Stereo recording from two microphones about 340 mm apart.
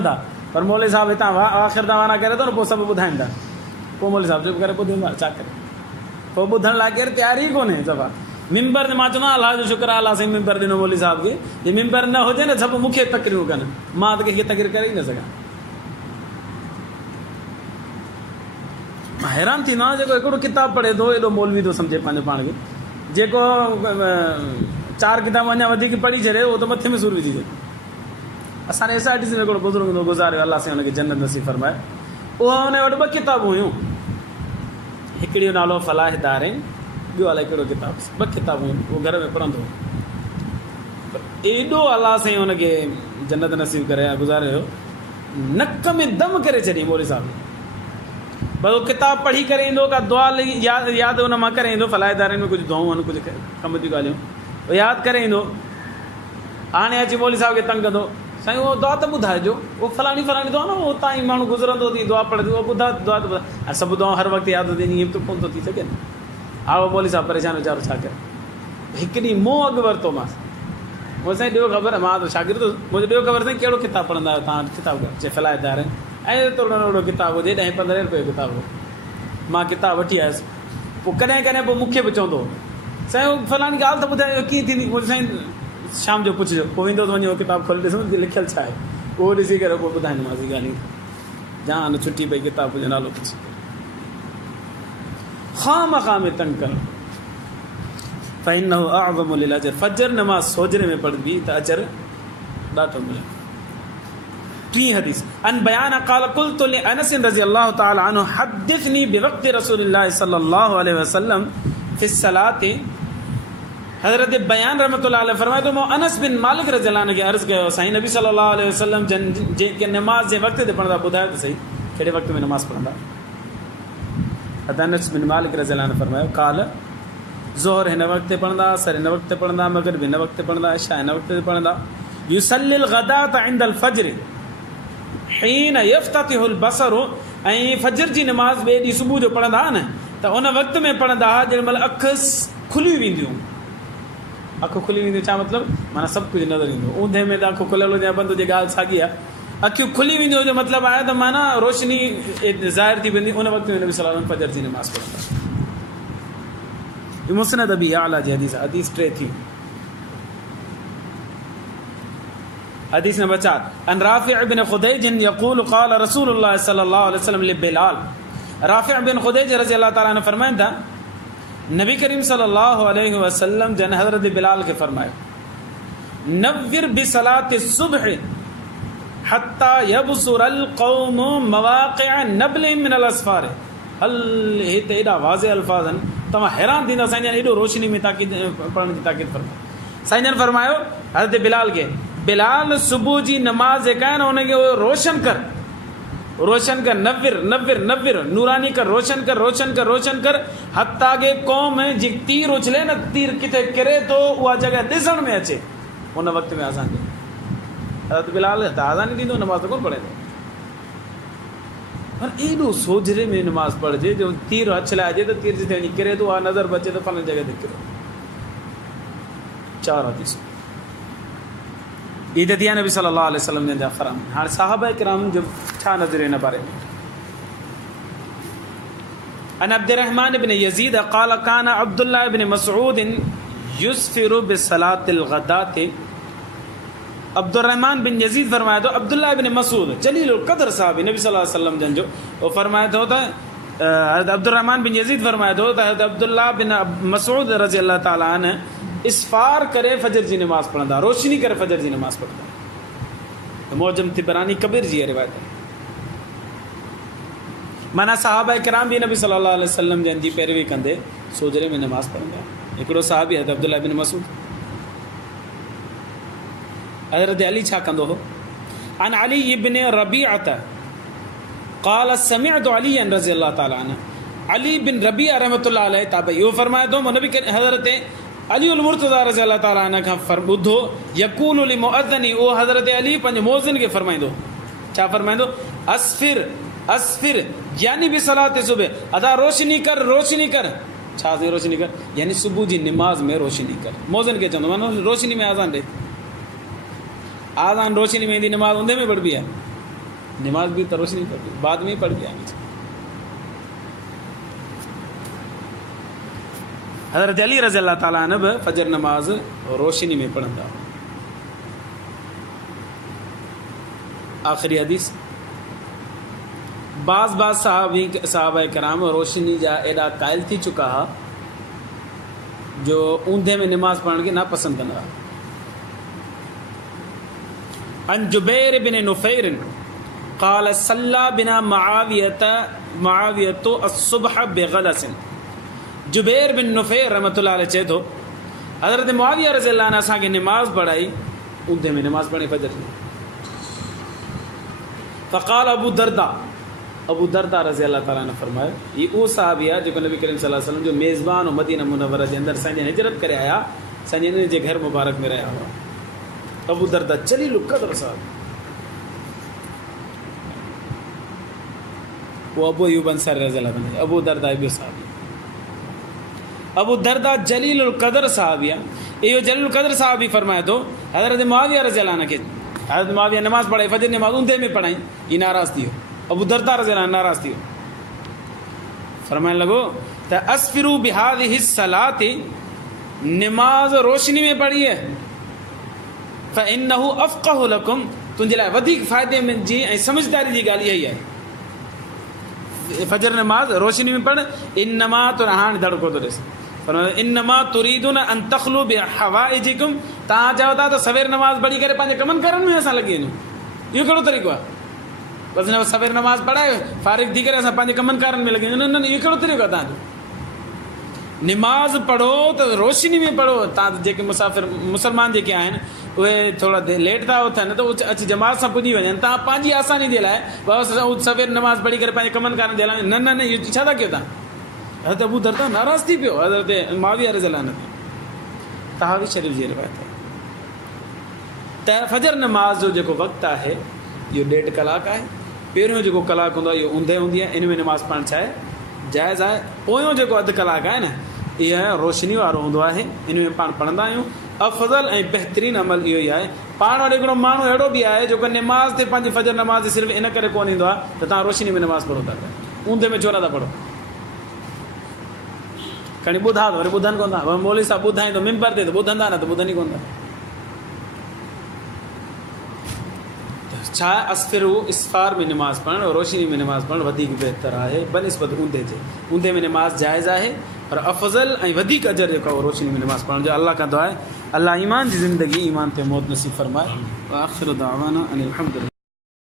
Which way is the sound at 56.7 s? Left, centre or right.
Centre.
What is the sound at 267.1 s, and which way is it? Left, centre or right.
A man's voice, centre.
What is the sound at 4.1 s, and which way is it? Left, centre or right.
A man's voice, centre.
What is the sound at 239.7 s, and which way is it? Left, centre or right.
A man's voice, centre.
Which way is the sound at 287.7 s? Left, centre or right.
Centre.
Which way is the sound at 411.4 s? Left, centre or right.
Centre.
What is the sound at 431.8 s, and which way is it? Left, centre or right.
A man's voice, centre.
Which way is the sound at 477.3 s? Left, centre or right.
Centre.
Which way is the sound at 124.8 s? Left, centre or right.
Centre.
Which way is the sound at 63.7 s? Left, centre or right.
Centre.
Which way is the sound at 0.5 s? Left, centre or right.
Centre.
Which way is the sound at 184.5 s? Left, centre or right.
Centre.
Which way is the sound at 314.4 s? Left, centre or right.
Centre.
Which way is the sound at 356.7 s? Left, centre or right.
Centre.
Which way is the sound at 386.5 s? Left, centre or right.
Centre.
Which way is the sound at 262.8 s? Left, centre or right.
Centre.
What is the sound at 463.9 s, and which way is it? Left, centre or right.
A man's voice, centre.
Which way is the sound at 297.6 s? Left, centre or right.
Centre.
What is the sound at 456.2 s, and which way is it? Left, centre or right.
A man's voice, centre.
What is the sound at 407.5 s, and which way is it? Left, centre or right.
Speech, centre.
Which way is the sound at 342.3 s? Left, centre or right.
Centre.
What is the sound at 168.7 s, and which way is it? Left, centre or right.
A man's voice, centre.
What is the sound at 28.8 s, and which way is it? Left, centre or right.
A man's voice, centre.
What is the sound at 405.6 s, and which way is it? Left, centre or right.
A man's voice, centre.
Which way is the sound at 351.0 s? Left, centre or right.
Centre.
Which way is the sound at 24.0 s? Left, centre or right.
Centre.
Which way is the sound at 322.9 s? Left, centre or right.
Centre.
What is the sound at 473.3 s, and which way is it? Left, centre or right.
A man's voice, centre.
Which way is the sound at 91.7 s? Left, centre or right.
Centre.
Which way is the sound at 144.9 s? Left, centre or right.
Centre.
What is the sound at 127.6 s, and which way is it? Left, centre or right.
Speech, centre.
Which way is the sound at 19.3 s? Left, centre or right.
Centre.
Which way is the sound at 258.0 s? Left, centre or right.
Centre.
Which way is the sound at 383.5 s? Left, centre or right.
Centre.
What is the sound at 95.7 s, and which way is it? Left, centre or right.
A man's voice, centre.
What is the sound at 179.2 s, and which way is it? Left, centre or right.
A man's voice, centre.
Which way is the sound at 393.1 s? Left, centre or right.
Centre.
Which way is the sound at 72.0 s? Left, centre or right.
Centre.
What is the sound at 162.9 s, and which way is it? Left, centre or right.
A man's voice, centre.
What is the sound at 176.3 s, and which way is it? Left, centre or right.
A man's voice, centre.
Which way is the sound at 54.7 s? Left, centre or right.
Centre.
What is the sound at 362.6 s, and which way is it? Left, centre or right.
A man's voice, centre.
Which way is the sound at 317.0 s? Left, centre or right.
Centre.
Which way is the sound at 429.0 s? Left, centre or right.
Centre.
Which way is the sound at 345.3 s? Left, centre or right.
Centre.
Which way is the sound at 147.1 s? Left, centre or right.
Centre.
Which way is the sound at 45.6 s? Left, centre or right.
Centre.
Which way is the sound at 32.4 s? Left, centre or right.
Centre.